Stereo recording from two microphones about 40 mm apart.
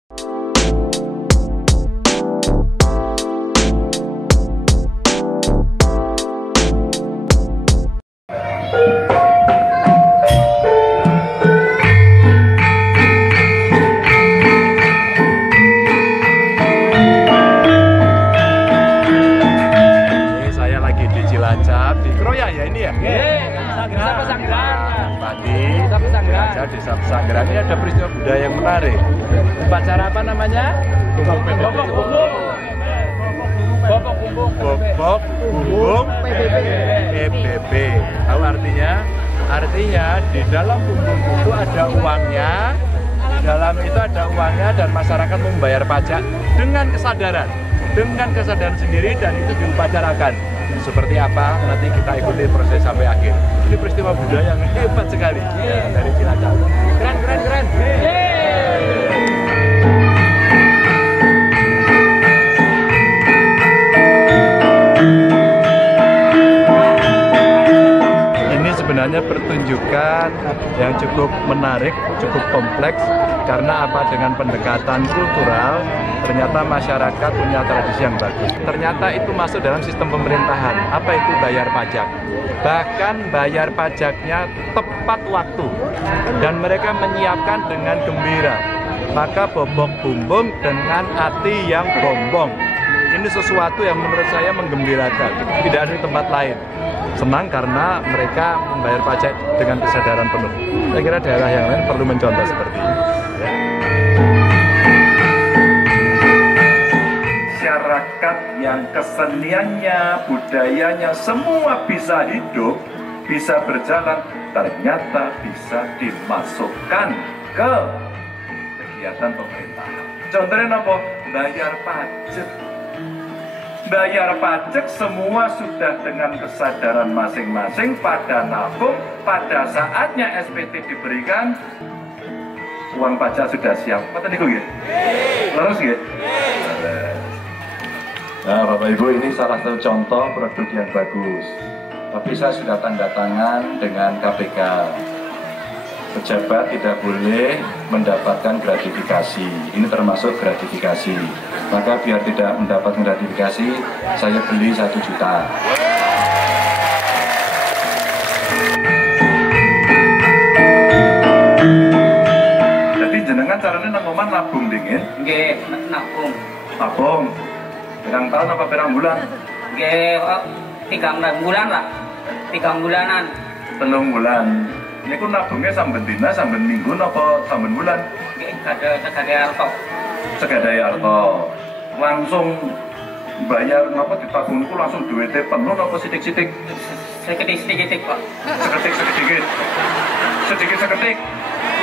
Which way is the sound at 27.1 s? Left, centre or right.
Left.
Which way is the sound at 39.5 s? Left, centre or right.
Right.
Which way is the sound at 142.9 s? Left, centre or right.
Centre.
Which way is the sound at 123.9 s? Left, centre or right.
Centre.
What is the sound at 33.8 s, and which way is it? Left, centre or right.
Vehicle, left.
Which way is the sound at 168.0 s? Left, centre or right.
Centre.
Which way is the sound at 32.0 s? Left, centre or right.
Left.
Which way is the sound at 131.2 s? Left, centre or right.
Centre.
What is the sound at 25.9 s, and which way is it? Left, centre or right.
Music, left.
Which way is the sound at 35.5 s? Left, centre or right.
Right.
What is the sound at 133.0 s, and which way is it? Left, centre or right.
A woman's voice, centre.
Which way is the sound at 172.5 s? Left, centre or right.
Centre.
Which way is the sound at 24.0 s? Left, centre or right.
Left.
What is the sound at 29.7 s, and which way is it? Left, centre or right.
Speech, left.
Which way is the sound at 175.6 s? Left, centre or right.
Centre.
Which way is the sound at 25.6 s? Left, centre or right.
Left.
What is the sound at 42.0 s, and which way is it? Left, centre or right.
Speech, centre.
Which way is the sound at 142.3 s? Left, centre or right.
Left.